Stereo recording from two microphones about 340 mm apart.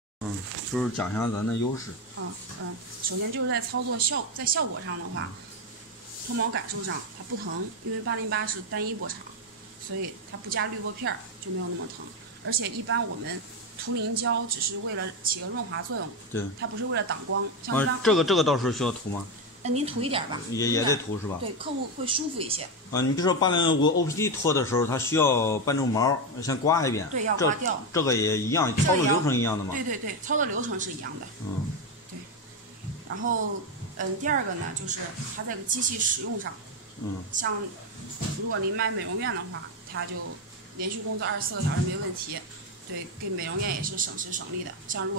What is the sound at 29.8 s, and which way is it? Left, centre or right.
A woman's voice, right.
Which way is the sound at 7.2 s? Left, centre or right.
Right.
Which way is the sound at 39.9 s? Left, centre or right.
Right.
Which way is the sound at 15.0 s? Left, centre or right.
Right.